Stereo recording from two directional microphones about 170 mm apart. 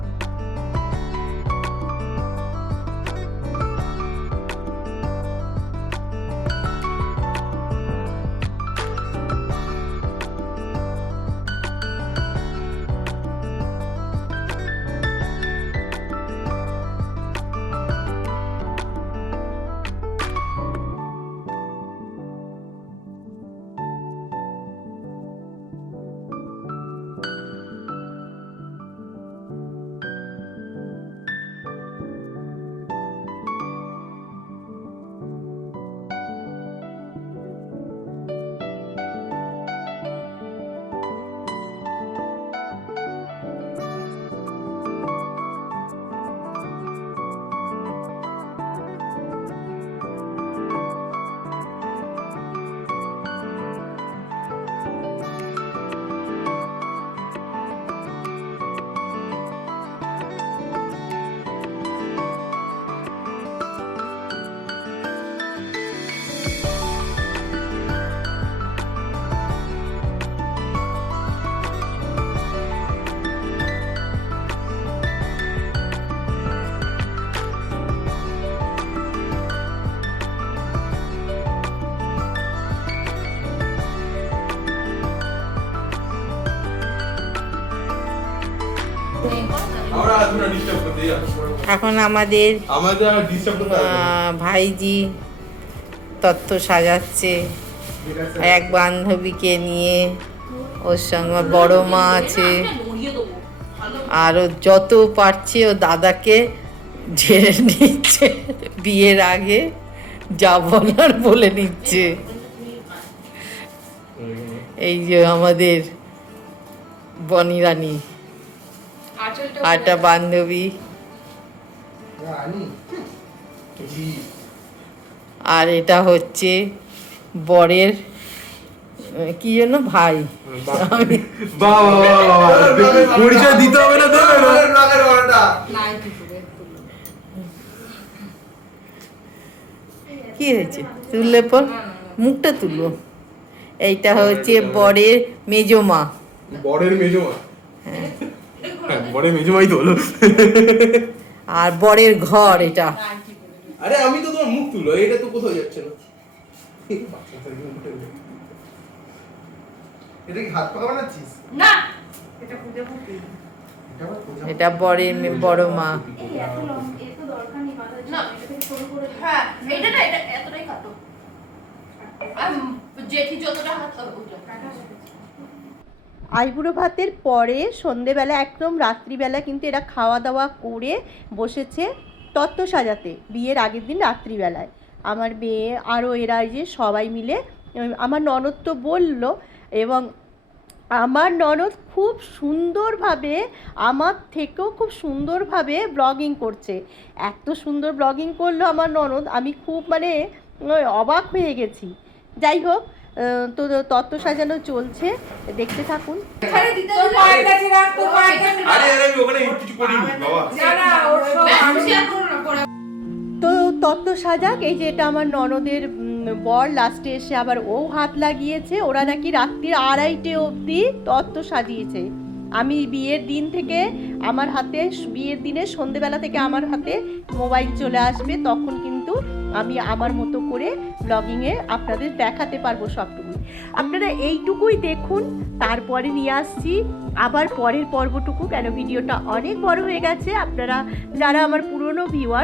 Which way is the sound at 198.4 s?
10° left (ahead or behind).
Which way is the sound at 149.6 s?
Centre (ahead or behind).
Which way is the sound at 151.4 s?
15° right (ahead or behind).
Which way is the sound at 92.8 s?
40° left (ahead or behind).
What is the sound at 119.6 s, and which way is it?
A woman's voice, 10° right (ahead or behind).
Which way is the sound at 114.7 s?
10° right (ahead or behind).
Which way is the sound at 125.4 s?
5° right (ahead or behind).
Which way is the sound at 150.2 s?
20° left (ahead or behind).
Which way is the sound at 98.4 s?
10° right (ahead or behind).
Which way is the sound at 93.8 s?
10° right (ahead or behind).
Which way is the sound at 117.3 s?
10° right (ahead or behind).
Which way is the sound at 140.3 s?
5° right (ahead or behind).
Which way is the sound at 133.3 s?
20° left (ahead or behind).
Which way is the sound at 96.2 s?
10° right (ahead or behind).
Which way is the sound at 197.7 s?
5° left (ahead or behind).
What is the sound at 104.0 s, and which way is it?
Speech, 10° right (ahead or behind).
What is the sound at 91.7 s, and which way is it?
Speech, 15° right (ahead or behind).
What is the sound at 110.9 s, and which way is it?
Speech, 10° right (ahead or behind).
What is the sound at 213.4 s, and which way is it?
A woman's voice, 15° left (ahead or behind).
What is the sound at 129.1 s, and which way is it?
A woman's voice, 10° right (ahead or behind).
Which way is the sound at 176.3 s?
15° left (ahead or behind).